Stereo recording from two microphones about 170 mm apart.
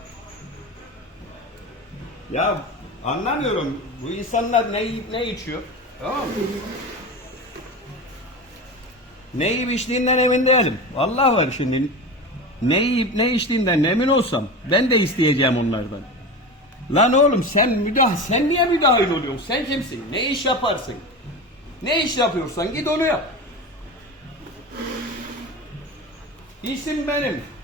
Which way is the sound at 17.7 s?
55° left (ahead or behind).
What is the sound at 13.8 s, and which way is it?
A man's voice, 30° left (ahead or behind).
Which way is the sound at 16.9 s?
45° left (ahead or behind).